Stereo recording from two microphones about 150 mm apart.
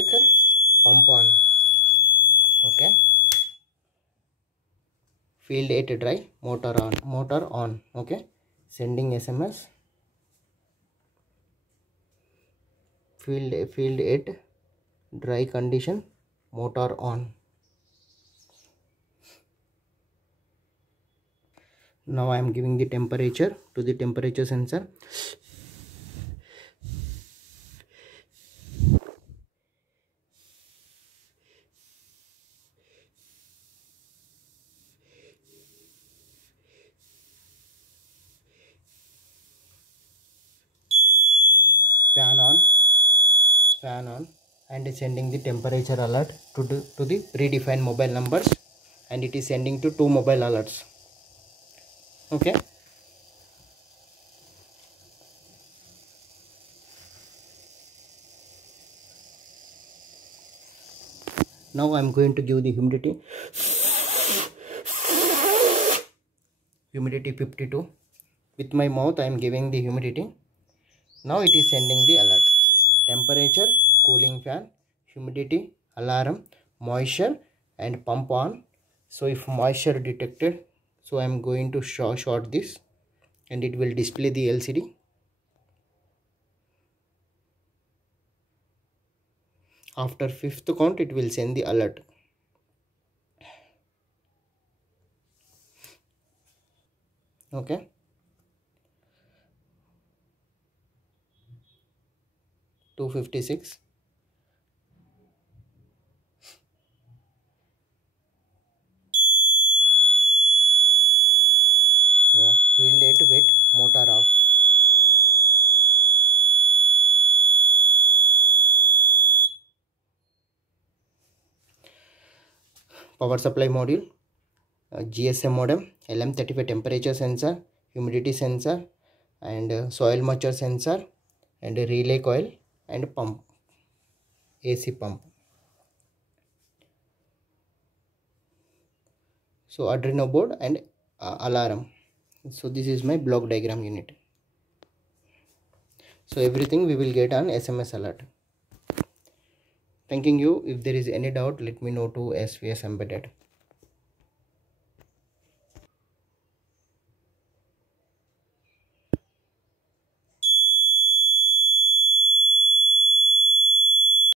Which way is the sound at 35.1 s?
65° right (ahead or behind).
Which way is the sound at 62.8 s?
45° right (ahead or behind).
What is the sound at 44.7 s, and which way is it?
Speech, centre (ahead or behind).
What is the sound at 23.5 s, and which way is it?
Speech, centre (ahead or behind).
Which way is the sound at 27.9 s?
65° right (ahead or behind).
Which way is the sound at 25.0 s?
30° right (ahead or behind).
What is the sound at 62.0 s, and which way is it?
Speech, 70° right (ahead or behind).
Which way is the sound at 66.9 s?
20° right (ahead or behind).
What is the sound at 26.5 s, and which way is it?
Gasp, 30° right (ahead or behind).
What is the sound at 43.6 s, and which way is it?
Smoke detector, 5° right (ahead or behind).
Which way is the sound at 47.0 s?
5° left (ahead or behind).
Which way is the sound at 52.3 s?
5° left (ahead or behind).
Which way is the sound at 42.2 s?
5° right (ahead or behind).